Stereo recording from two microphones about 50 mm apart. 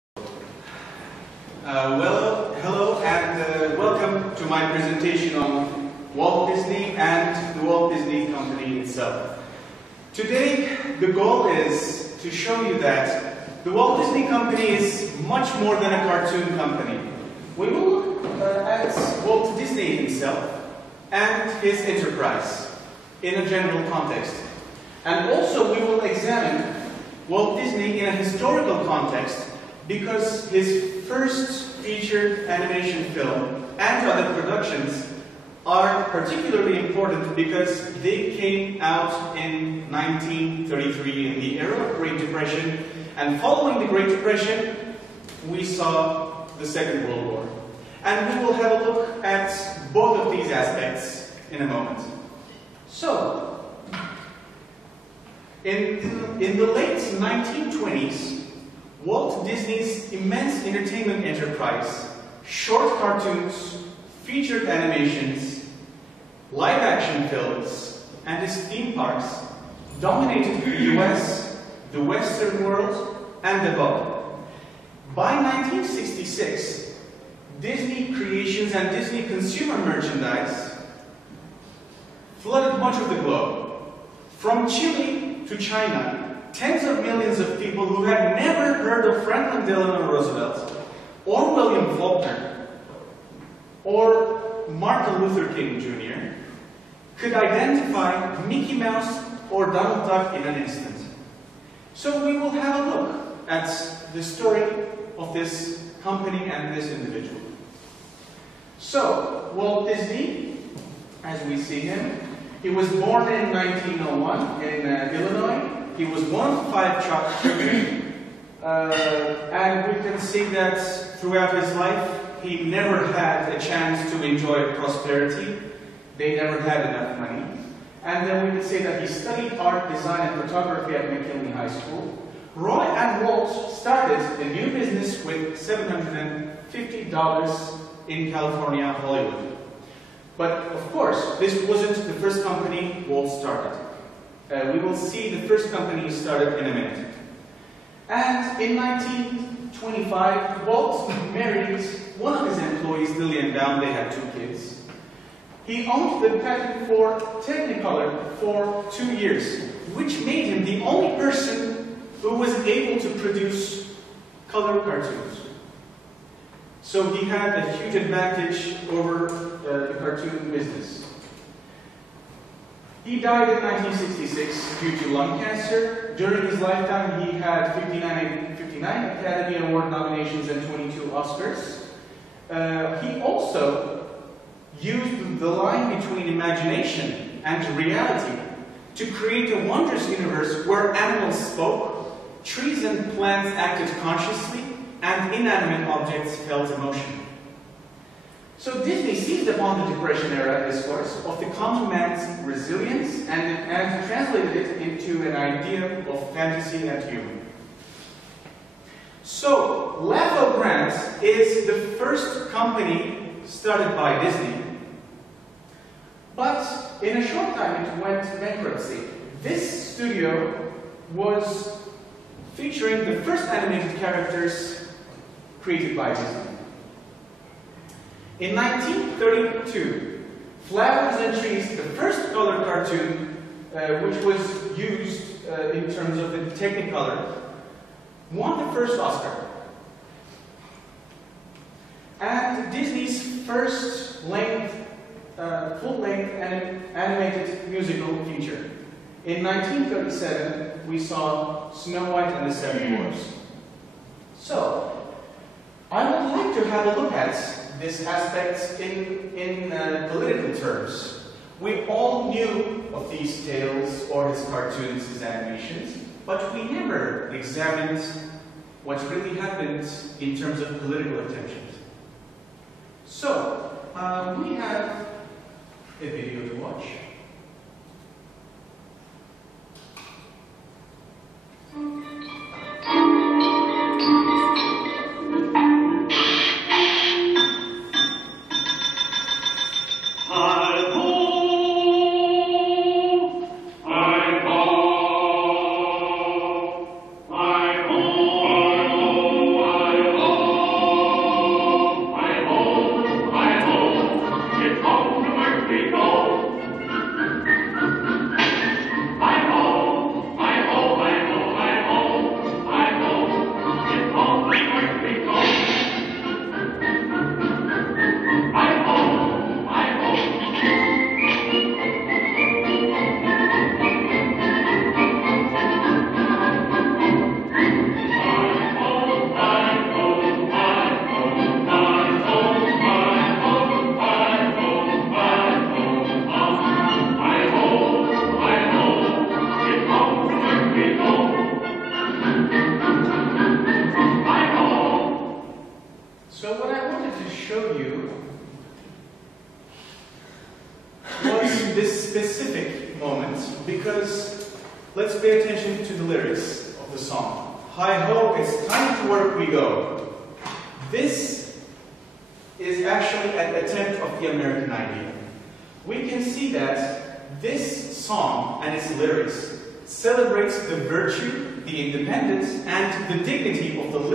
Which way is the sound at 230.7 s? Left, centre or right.
Centre.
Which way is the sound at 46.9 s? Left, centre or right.
Centre.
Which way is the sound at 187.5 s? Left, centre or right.
Centre.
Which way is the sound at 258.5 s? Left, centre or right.
Centre.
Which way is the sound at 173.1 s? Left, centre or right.
Centre.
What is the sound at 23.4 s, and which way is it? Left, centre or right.
A man's voice, centre.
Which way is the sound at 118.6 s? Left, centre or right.
Centre.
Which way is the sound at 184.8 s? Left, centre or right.
Centre.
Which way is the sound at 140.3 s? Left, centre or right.
Centre.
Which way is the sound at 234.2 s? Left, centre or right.
Centre.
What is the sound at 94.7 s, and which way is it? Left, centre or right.
A man's voice, centre.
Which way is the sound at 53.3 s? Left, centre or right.
Centre.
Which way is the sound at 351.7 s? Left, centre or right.
Centre.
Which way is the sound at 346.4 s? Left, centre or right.
Centre.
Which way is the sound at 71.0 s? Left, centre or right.
Centre.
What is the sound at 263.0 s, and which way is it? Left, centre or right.
A man's voice, centre.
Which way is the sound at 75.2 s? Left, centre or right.
Centre.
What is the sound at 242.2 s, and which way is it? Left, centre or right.
A man's voice, centre.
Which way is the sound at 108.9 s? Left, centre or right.
Centre.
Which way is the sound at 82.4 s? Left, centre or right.
Centre.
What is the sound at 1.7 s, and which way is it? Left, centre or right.
A man's voice, centre.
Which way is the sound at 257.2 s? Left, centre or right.
Centre.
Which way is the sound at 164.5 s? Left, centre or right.
Centre.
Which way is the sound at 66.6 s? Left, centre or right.
Centre.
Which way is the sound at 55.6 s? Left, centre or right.
Centre.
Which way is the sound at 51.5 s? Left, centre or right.
Centre.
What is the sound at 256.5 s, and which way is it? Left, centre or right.
A man's voice, centre.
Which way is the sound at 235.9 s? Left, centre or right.
Centre.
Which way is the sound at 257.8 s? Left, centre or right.
Centre.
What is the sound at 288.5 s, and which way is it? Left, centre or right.
Alarm, centre.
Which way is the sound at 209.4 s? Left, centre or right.
Centre.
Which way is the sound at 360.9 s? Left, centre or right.
Centre.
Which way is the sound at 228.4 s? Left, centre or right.
Centre.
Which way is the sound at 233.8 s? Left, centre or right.
Centre.